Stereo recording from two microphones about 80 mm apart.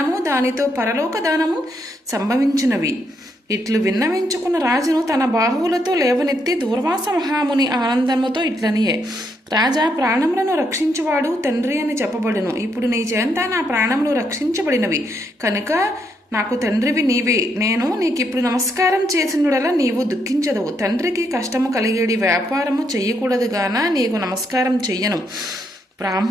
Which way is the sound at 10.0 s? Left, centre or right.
Right.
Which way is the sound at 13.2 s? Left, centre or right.
Right.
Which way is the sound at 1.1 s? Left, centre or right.
Right.